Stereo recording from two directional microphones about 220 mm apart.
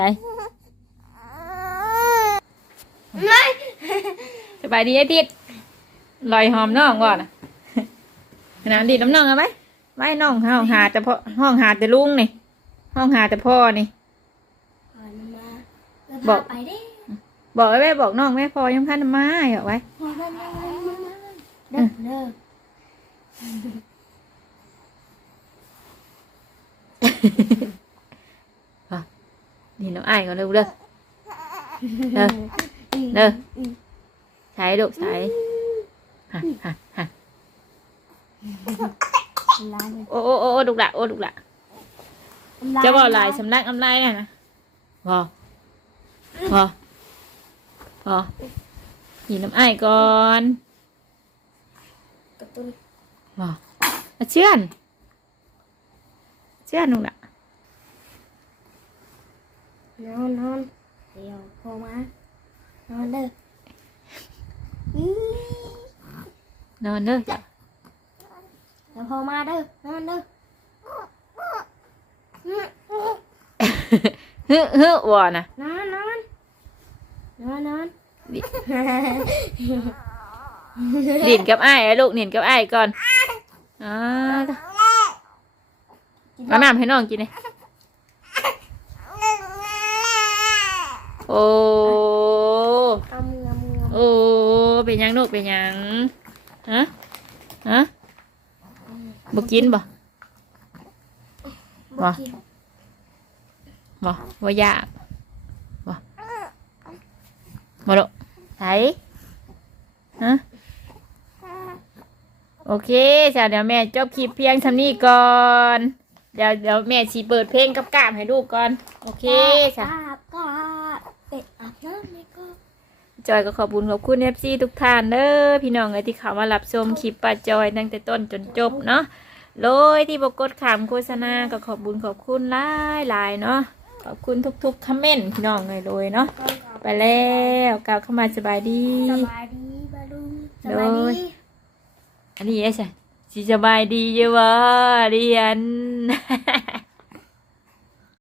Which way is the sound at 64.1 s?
Centre (ahead or behind).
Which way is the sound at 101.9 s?
20° right (ahead or behind).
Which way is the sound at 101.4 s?
20° right (ahead or behind).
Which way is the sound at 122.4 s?
25° right (ahead or behind).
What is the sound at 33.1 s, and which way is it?
A woman's voice, 10° right (ahead or behind).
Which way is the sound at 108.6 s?
10° right (ahead or behind).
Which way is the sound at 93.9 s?
45° right (ahead or behind).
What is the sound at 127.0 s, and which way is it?
Speech, centre (ahead or behind).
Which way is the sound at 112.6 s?
10° right (ahead or behind).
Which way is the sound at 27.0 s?
15° right (ahead or behind).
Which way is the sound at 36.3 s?
10° right (ahead or behind).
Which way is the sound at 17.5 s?
10° right (ahead or behind).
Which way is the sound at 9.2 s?
15° right (ahead or behind).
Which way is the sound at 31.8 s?
5° left (ahead or behind).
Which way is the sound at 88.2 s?
5° left (ahead or behind).